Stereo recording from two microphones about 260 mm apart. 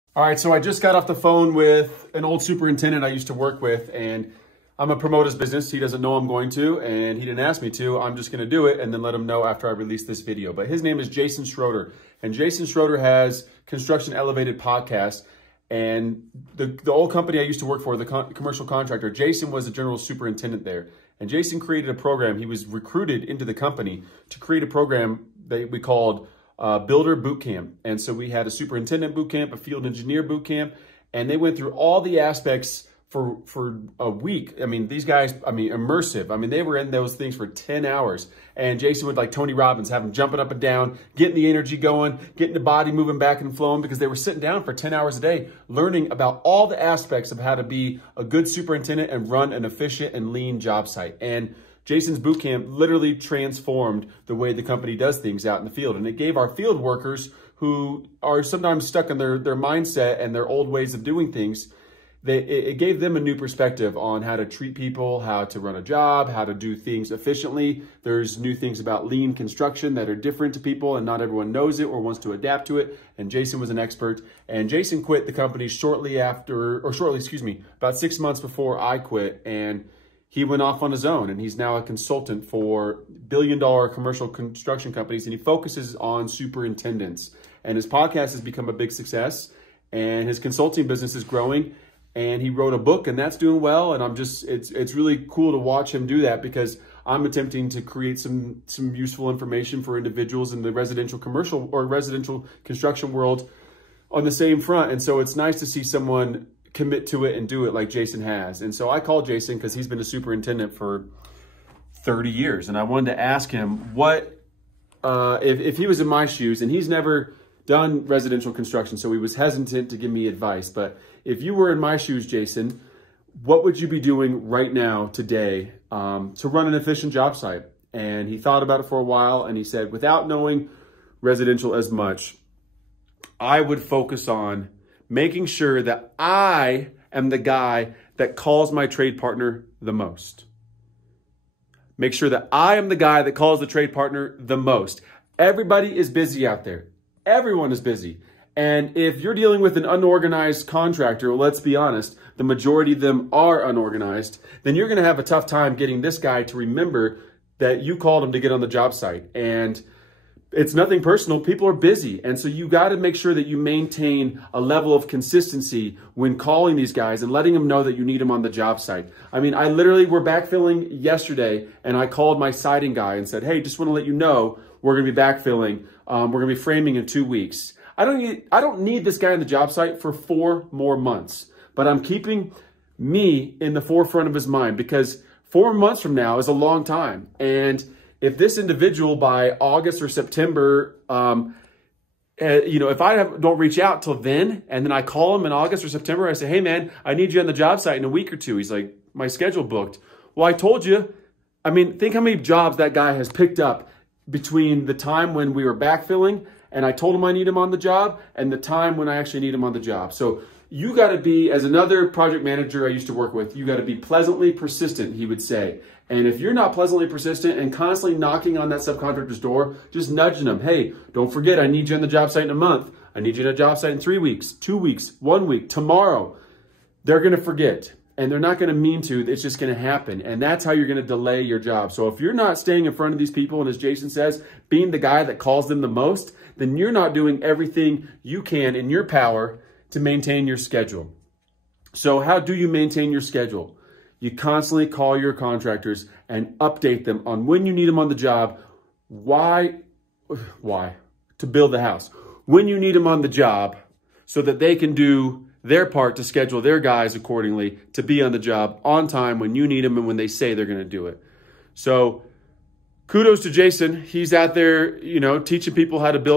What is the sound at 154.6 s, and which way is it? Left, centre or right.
A man's voice, centre.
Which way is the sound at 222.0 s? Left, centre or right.
Centre.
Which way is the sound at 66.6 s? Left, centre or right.
Centre.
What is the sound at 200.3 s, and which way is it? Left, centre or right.
Speech, centre.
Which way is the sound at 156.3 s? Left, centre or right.
Centre.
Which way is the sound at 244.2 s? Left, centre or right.
Centre.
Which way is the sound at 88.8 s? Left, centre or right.
Centre.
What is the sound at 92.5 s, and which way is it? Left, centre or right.
Speech, centre.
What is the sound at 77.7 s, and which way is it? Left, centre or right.
Speech, centre.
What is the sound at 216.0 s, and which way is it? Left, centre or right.
Speech, centre.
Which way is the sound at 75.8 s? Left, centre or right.
Right.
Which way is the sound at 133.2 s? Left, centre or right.
Centre.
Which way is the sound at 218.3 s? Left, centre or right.
Centre.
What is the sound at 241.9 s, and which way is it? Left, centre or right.
Speech, centre.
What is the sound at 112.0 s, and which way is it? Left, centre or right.
Speech, centre.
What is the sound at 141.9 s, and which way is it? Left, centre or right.
A man's voice, centre.